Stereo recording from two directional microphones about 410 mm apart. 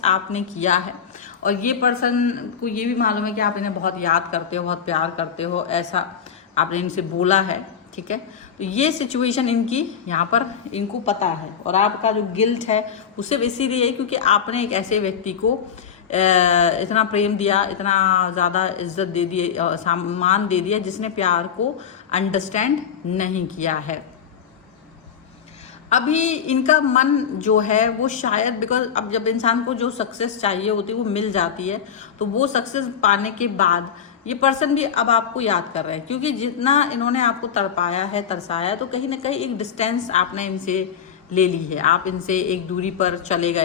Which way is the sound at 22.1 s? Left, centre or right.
Centre.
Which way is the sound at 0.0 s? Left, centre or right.
Centre.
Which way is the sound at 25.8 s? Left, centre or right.
Centre.